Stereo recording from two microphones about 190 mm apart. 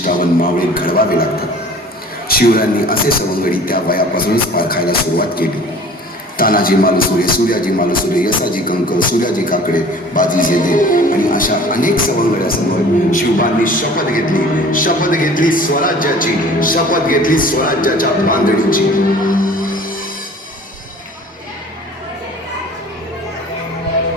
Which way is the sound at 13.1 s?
45° left (ahead or behind).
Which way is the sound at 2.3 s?
50° left (ahead or behind).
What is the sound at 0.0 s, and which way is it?
A man's voice, 50° left (ahead or behind).